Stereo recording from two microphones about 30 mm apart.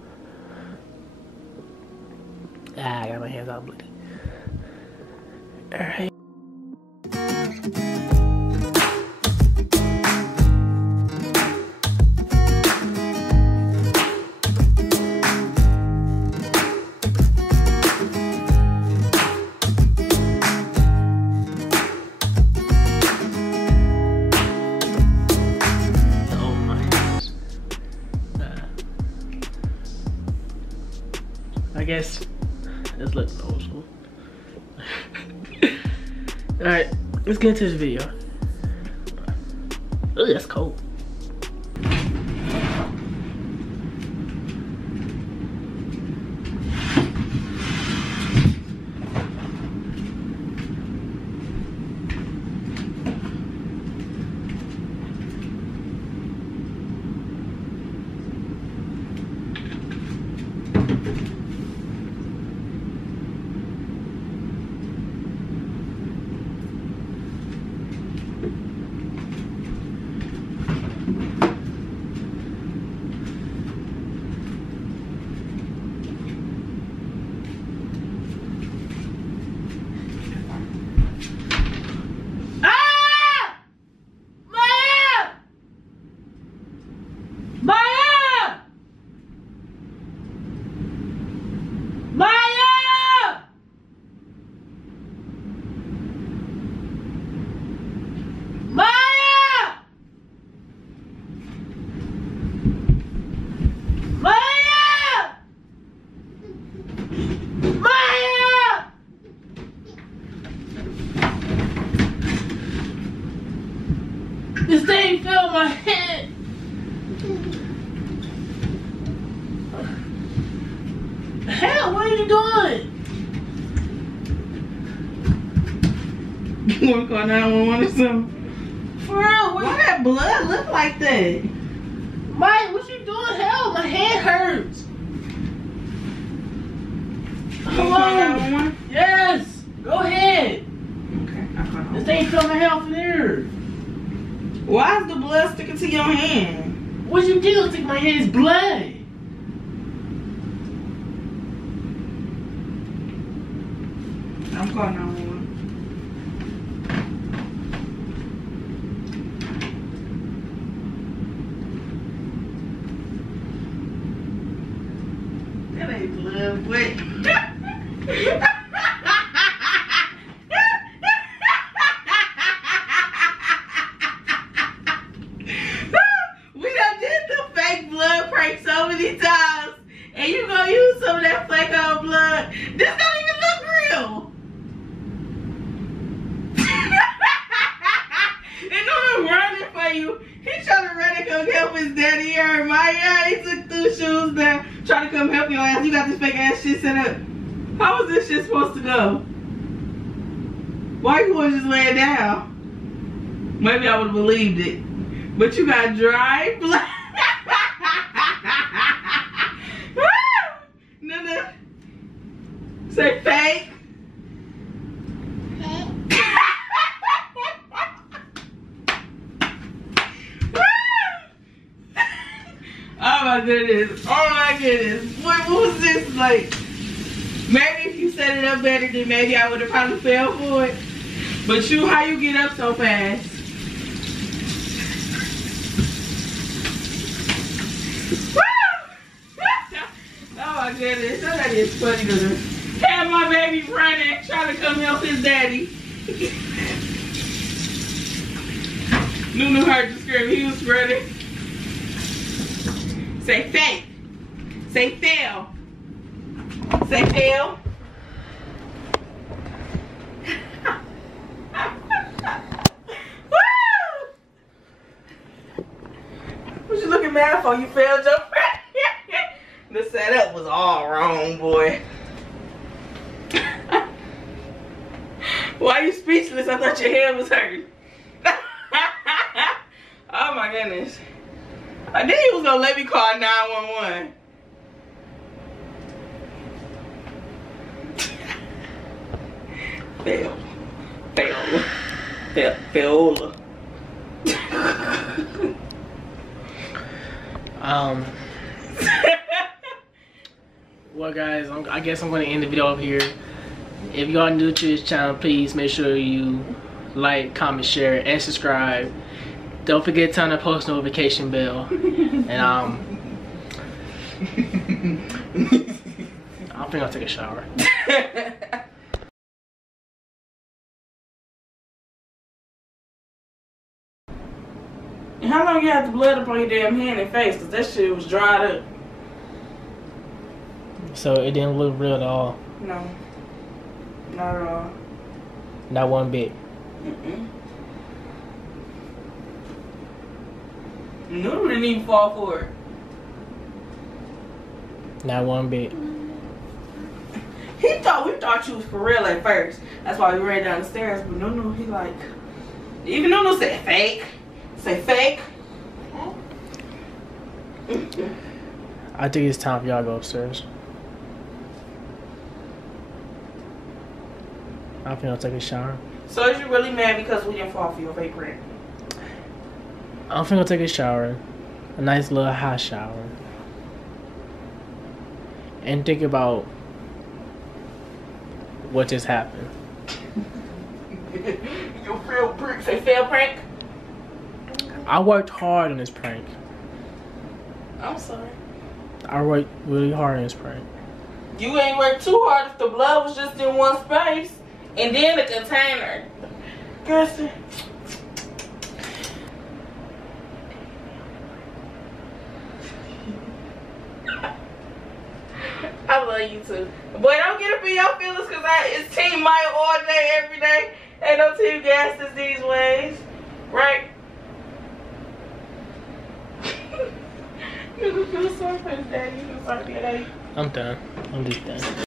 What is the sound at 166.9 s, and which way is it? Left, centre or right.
Chuckle, centre.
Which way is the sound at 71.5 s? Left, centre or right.
Centre.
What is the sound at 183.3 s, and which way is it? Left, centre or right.
Children playing, centre.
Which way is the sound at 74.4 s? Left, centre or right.
Centre.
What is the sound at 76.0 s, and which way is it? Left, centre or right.
Vehicle, centre.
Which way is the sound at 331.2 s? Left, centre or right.
Centre.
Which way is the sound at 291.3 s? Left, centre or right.
Centre.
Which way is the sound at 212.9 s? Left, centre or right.
Centre.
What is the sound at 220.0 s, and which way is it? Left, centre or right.
Music, centre.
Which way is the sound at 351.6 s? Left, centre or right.
Centre.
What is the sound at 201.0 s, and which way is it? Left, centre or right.
Speech, centre.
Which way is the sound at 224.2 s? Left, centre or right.
Centre.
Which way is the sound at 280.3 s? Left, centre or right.
Centre.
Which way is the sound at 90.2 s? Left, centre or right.
Centre.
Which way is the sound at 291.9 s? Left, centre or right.
Centre.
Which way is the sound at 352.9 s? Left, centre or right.
Centre.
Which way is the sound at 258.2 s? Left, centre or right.
Centre.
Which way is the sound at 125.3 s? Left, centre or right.
Centre.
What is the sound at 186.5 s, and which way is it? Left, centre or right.
Dog, centre.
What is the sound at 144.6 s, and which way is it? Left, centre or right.
A woman's voice, centre.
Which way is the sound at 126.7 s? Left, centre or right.
Centre.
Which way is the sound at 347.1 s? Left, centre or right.
Centre.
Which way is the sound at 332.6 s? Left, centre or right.
Centre.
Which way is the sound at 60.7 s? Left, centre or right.
Centre.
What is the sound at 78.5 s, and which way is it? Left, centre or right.
Vehicle, centre.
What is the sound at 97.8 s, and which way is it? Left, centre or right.
Cat, centre.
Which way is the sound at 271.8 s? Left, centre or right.
Centre.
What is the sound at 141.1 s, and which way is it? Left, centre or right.
Vehicle, centre.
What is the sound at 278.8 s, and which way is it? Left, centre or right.
Snicker, centre.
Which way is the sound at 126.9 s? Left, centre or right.
Centre.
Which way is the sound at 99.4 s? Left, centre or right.
Centre.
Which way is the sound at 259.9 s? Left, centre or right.
Centre.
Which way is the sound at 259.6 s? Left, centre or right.
Left.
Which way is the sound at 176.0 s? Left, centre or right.
Centre.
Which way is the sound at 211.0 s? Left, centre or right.
Centre.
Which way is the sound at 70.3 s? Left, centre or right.
Centre.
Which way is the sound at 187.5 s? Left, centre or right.
Centre.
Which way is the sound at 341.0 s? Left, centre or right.
Centre.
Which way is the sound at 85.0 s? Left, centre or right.
Centre.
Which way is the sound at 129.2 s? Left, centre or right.
Centre.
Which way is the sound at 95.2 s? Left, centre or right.
Centre.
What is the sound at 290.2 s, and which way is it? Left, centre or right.
Speech, centre.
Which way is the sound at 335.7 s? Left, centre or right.
Centre.